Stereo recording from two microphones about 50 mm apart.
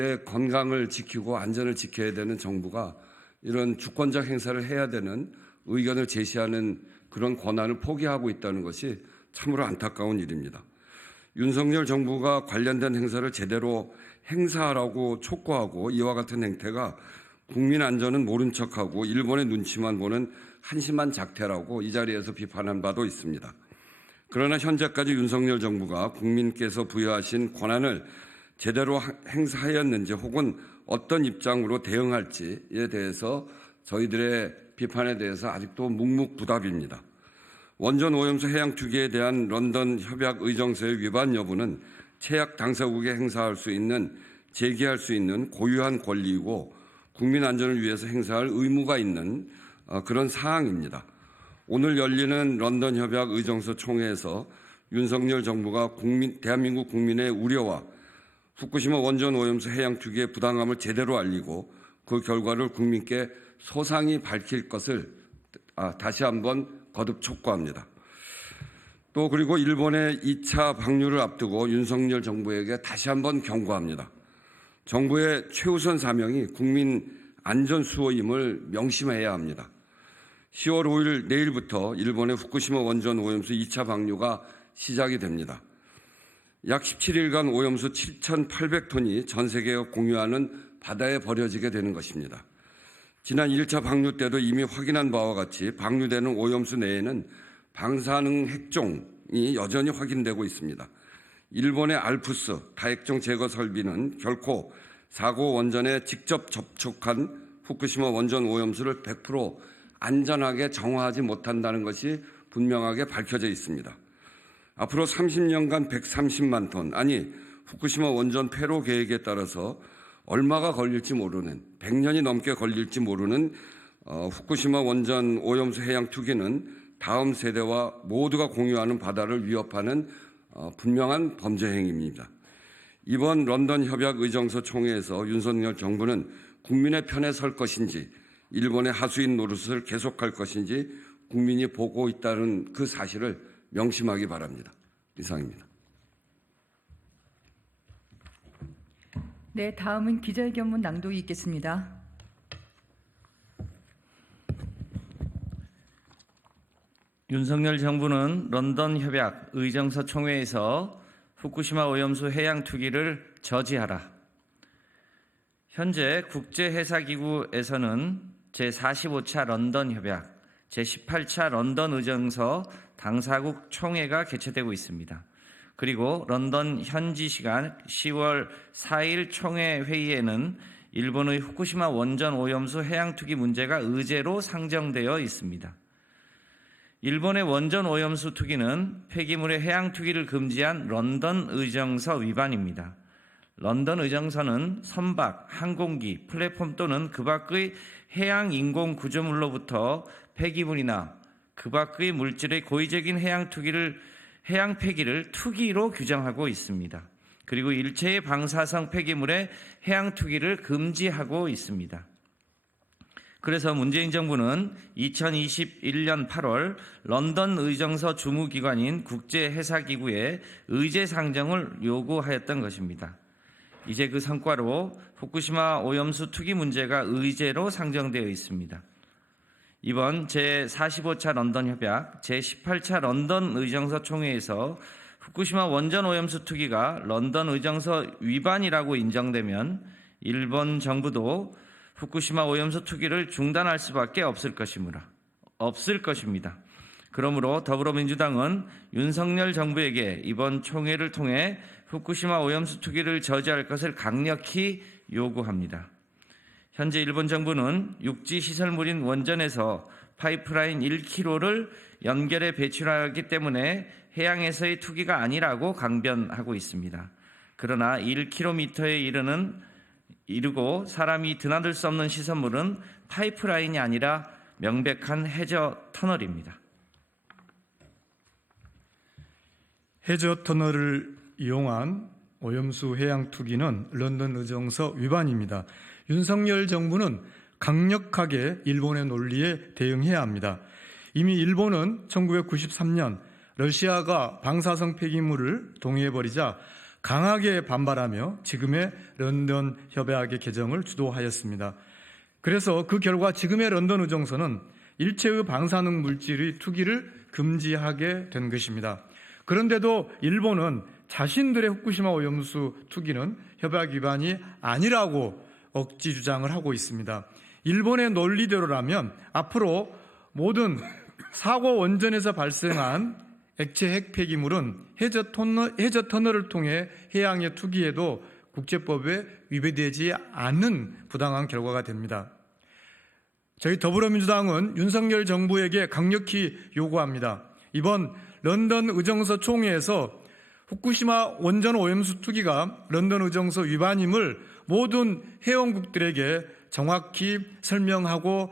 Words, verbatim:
건강을 지키고 안전을 지켜야 되는 정부가 이런 주권적 행사를 해야 되는 의견을 제시하는 그런 권한을 포기하고 있다는 것이 참으로 안타까운 일입니다. 윤석열 정부가 관련된 행사를 제대로 행사하라고 촉구하고 이와 같은 행태가 국민 안전은 모른 척하고 일본의 눈치만 보는 한심한 작태라고 이 자리에서 비판한 바도 있습니다. 그러나 현재까지 윤석열 정부가 국민께서 부여하신 권한을 제대로 행사하였는지 혹은 어떤 입장으로 대응할지에 대해서 저희들의 비판에 대해서 아직도 묵묵부답입니다. 원전 오염수 해양 투기에 대한 런던 협약 의정서의 위반 여부는 최악 당사국에 행사할 수 있는 제기할 수 있는 고유한 권리이고 국민 안전을 위해서 행사할 의무가 있는 그런 사항입니다. 오늘 열리는 런던 협약 의정서 총회에서 윤석열 정부가 국민, 대한민국 국민의 우려와 후쿠시마 원전 오염수 해양 투기의 부당함을 제대로 알리고 그 결과를 국민께 소상히 밝힐 것을 다시 한번 거듭 촉구합니다. 또 그리고 일본의 이 차 방류를 앞두고 윤석열 정부에게 다시 한번 경고합니다. 정부의 최우선 사명이 국민 안전 수호임을 명심해야 합니다. 시월 오일 내일부터 일본의 후쿠시마 원전 오염수 이 차 방류가 시작이 됩니다. 약 십칠 일간 오염수 칠천팔백 톤이 전 세계가 공유하는 바다에 버려지게 되는 것입니다. 지난 일 차 방류 때도 이미 확인한 바와 같이 방류되는 오염수 내에는 방사능 핵종이 여전히 확인되고 있습니다. 일본의 알프스 다핵종 제거 설비는 결코 사고 원전에 직접 접촉한 후쿠시마 원전 오염수를 백 퍼센트 안전하게 정화하지 못한다는 것이 분명하게 밝혀져 있습니다. 앞으로 삼십 년간 백삼십만 톤, 아니 후쿠시마 원전 폐로 계획에 따라서 얼마가 걸릴지 모르는, 백 년이 넘게 걸릴지 모르는 어, 후쿠시마 원전 오염수 해양 투기는 다음 세대와 모두가 공유하는 바다를 위협하는 어, 분명한 범죄 행위입니다. 이번 런던 협약 의정서 총회에서 윤석열 정부는 국민의 편에 설 것인지 일본의 하수인 노릇을 계속할 것인지 국민이 보고 있다는 그 사실을 명심하기 바랍니다. 이상입니다. 네, 다음은 기자회견문 낭독이 있겠습니다. 윤석열 정부는 런던 협약 의정서 총회에서 후쿠시마 오염수 해양 투기를 저지하라. 현재 국제해사기구에서는 제사십오 차 런던 협약, 제십팔 차 런던 의정서 당사국 총회가 개최되고 있습니다. 그리고 런던 현지 시간 시월 사일 총회 회의에는 일본의 후쿠시마 원전 오염수 해양 투기 문제가 의제로 상정되어 있습니다. 일본의 원전 오염수 투기는 폐기물의 해양 투기를 금지한 런던 의정서 위반입니다. 런던 의정서는 선박, 항공기, 플랫폼 또는 그 밖의 해양 인공 구조물로부터 폐기물이나 그 밖의 물질의 고의적인 해양 투기를 해양 폐기를 투기로 규정하고 있습니다. 그리고 일체의 방사성 폐기물의 해양 투기를 금지하고 있습니다. 그래서 문재인 정부는 이천이십일 년 팔월 런던 의정서 주무기관인 국제해사기구에 의제 상정을 요구하였던 것입니다. 이제 그 성과로 후쿠시마 오염수 투기 문제가 의제로 상정되어 있습니다. 이번 제사십오 차 런던 협약, 제십팔 차 런던 의정서 총회에서 후쿠시마 원전 오염수 투기가 런던 의정서 위반이라고 인정되면 일본 정부도 후쿠시마 오염수 투기를 중단할 수밖에 없을 것이므로 없을 것입니다. 그러므로 더불어민주당은 윤석열 정부에게 이번 총회를 통해 후쿠시마 오염수 투기를 저지할 것을 강력히 요구합니다. 현재 일본 정부는 육지 시설물인 원전에서 파이프라인 일 킬로미터를 연결해 배출하기 때문에 해양에서의 투기가 아니라고 강변하고 있습니다. 그러나 일 킬로미터에 이르는 이르고 사람이 드나들 수 없는 시설물은 파이프라인이 아니라 명백한 해저 터널입니다. 해저 터널을 이용한 오염수 해양 투기는 런던 의정서 위반입니다. 윤석열 정부는 강력하게 일본의 논리에 대응해야 합니다. 이미 일본은 천구백구십삼 년 러시아가 방사성 폐기물을 동의해버리자 강하게 반발하며 지금의 런던 협약의 개정을 주도하였습니다. 그래서 그 결과 지금의 런던 의정서는 일체의 방사능 물질의 투기를 금지하게 된 것입니다. 그런데도 일본은 자신들의 후쿠시마 오염수 투기는 협약 위반이 아니라고 억지 주장을 하고 있습니다. 일본의 논리대로라면 앞으로 모든 사고 원전에서 발생한 액체 핵 폐기물은 해저 터널, 해저 터널을 통해 해양에 투기해도 국제법에 위배되지 않는 부당한 결과가 됩니다. 저희 더불어민주당은 윤석열 정부에게 강력히 요구합니다. 이번 런던 의정서 총회에서 후쿠시마 원전 오염수 투기가 런던 의정서 위반임을 모든 회원국들에게 정확히 설명하고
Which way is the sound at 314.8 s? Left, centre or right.
Right.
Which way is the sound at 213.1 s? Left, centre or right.
Right.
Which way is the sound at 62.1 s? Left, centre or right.
Right.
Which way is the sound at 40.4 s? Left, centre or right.
Right.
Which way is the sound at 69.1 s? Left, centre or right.
Right.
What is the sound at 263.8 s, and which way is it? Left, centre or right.
A man's voice, right.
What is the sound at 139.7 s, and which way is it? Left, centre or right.
A man's voice, right.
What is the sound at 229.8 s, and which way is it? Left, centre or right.
Speech, right.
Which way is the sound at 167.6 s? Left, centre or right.
Right.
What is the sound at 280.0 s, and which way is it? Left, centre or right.
A man's voice, right.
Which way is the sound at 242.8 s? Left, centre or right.
Right.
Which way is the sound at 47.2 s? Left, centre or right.
Right.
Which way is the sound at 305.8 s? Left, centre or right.
Right.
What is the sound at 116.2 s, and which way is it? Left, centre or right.
A man's voice, right.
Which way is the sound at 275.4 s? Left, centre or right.
Right.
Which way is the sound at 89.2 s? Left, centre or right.
Right.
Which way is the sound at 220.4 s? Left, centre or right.
Right.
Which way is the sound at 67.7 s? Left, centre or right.
Right.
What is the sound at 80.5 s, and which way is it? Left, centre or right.
A man's voice, right.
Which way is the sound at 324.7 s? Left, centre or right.
Right.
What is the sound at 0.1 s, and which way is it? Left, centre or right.
Speech, right.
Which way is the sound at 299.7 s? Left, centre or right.
Right.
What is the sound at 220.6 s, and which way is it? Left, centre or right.
A man's voice, right.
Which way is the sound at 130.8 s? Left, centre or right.
Right.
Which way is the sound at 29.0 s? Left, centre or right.
Right.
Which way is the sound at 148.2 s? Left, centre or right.
Right.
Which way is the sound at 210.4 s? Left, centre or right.
Right.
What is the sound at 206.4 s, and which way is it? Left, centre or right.
Speech, right.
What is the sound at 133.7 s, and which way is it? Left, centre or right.
A man's voice, right.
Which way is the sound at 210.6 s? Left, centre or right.
Right.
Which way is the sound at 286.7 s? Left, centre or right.
Right.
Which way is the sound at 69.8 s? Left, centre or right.
Right.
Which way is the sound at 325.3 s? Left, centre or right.
Right.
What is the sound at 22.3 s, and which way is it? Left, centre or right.
Speech, right.